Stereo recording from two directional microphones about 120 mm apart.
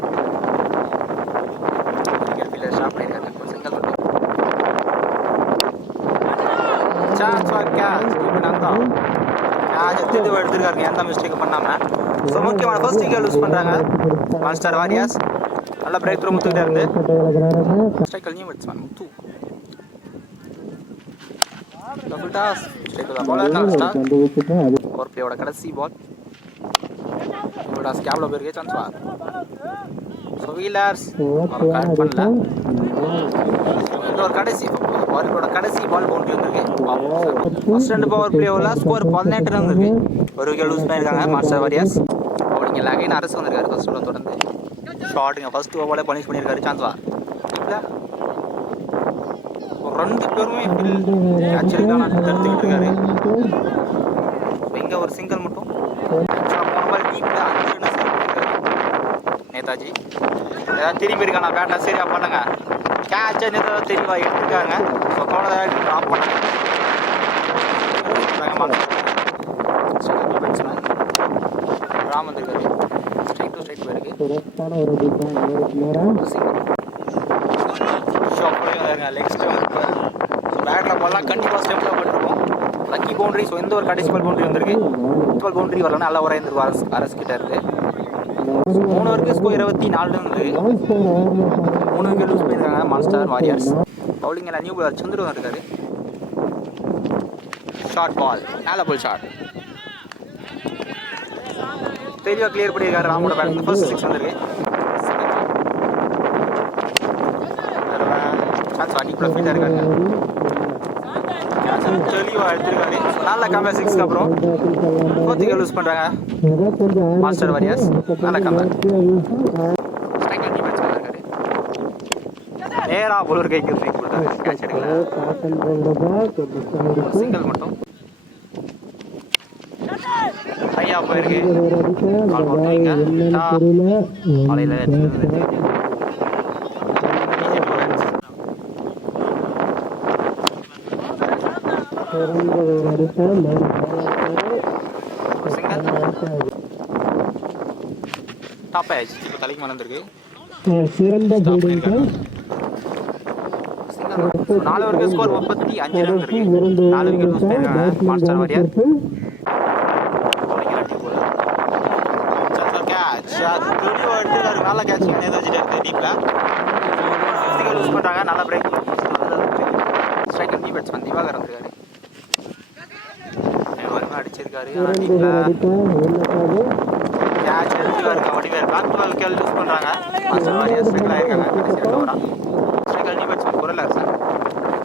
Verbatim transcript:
Stop பண்ணியிருக்காங்க. இப்போ single இருக்கு. Chance for catch. இப்போ நந்தம் கேட்ச் எடுத்து எடுத்துருக்காருங்க, எந்த மிஸ்டேக் பண்ணாமல். ஸோ முக்கியமான ஃபர்ஸ்ட் விக்கெட் லூஸ் பண்ணுறாங்க ஒன் ஸ்டார் வாரியர்ஸ். நல்லா பிரேக் த்ரூ முத்துக்கிட்டே இருந்து ஸ்ட்ரைக்கல் நியூ பேட்ஸ்மேன் முத்து டபுள் டாஸ் ஸ்ட்ரைக்கல் பவுலர் நாலு ஸ்டார். ஒரு பிளேயோட கடைசி பால் டபுள் டாஸ் கேப்ல போயிருக்கே chance for. So wheelers correct பண்ணல. ஒரு கடைசி பாலோட கடைசி பால் பவுண்டரி வந்துருக்கு. ஃபர்ஸ்ட் ரெண்டு பவர் பிளேவில் ஸ்கோர் பதினெட்டு ரன் இருக்கு. ஒரு விக்கெட் லூஸ் பண்ணியிருக்காங்க மாஸ்டர் வாரியர்ஸ். அப்படிங்க லகைன் அரசு வந்திருக்காரு ஃபர்ஸ்ட் ஓவர் தொடர்ந்து ஷாட்டுங்க. ஃபர்ஸ்ட் ஓவரோட பனிஷ் பண்ணியிருக்காரு சான்ஸ் ஃபார். ரெண்டு பேருமே ஆக்சுவலிக்கான எடுத்துக்கிட்டு இருக்காரு. இங்கே ஒரு சிங்கிள் மட்டும் அஞ்சு ரன் நேதாஜி ஏதாவது திரும்பி இருக்கானா பேட்டில் சரியா பாட்டாங்க. கேட்சை நேதாஜி தெளிவா எடுத்துருக்காங்க. ஸோ கோனதை ட்ராப் பண்ணாங்க. ராம் வந்துருக்காரு. ஸ்ட்ரைட் டு ஸ்ட்ரைட் போயிருக்கு. லெக் ஸ்டெம்ப் பேட்டில் பால்லாம் கண்டிப்பாக ஸ்டெம்பில் போட்டுருக்கோம். Lucky boundary. ஸோ எந்த ஒரு கடைசி பால் பவுண்டரி வந்திருக்கு. பால் பவுண்டரி வரலாம் நல்லா வர இருந்திருக்கும். அரசு அரசு கிட்ட இருக்கு. மூணு வரைக்கும் ஸ்கோர் இருபத்தி நாலு இருந்து மூணு விக்கெட் லூஸ் பண்ணியிருக்காங்க மாஸ்டர் வாரியர்ஸ். பவுலிங் எல்லாம் நியூ பாலர் சந்திரு இருக்காரு. ஷார்ட் பால் நல்ல பால் ஷாட் தெளிவாக கிளியர் பண்ணியிருக்காரு ராமோட பேட். ஃபர்ஸ்ட் சிக்ஸ் வந்திருக்கு. ஃபீல்டாக இருக்காங்க. தெளிவாக எடுத்துருக்காரு. நல்ல கம்பேர் சிக்ஸ்க்கு அப்புறம் கோத்திகை லூஸ் பண்ணுறாங்க மாஸ்டர் வாரியர்ஸ். நல்ல கம்பேர் நேராக போலர் கைக்கு ஸ்ட்ரைக் கொடுத்தாரு. கேட்ச் எடுக்கல. சிங்கிள் மட்டும் ஐயா போயிருக்கு. டாப் ஏஜ் இப்போ தலைக்கு மறந்துருக்கு. நாலு வரைக்கும் ஸ்கோர் முப்பத்தி அஞ்சு ரன் இருக்கு. நாலு விக்கெட் லூஸ் பண்ணிருக்காங்க மாஸ்டர் வாரியர். நல்ல கேட்ச் நேதாஜி டீப்ல லூஸ் பண்றாங்க. நல்ல break. Striker new batsman Diwakar வந்திருக்காரு. அடிச்சிருக்காரு. கேட்ச் எடுத்துக்காரு. வடிவேல் பேக் பால் கேள் யூஸ் பண்றாங்க மாஸ்டர் வாரியர்ஸ். ஸ்ட்ரைக்கல் ஆயிருக்காங்க. கடைசி ரெண்டு ஓவரா ஸ்ட்ரைக்கல் நியூ பேட்ஸ்மேன் குரல் சார்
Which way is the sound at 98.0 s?
35° left (ahead or behind).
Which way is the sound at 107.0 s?
40° right (ahead or behind).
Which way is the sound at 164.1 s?
25° left (ahead or behind).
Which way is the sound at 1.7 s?
25° right (ahead or behind).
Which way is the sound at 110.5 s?
30° right (ahead or behind).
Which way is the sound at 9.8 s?
15° left (ahead or behind).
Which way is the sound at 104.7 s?
25° right (ahead or behind).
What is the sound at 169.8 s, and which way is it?
Wind noise, 20° right (ahead or behind).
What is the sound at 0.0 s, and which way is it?
Vehicle, 30° right (ahead or behind).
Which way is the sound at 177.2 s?
30° right (ahead or behind).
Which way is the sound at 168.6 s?
30° right (ahead or behind).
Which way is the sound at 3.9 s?
35° right (ahead or behind).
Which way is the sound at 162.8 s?
45° left (ahead or behind).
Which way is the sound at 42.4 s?
30° right (ahead or behind).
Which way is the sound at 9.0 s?
30° right (ahead or behind).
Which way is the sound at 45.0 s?
15° left (ahead or behind).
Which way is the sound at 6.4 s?
45° right (ahead or behind).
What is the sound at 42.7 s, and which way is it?
Speech, 10° left (ahead or behind).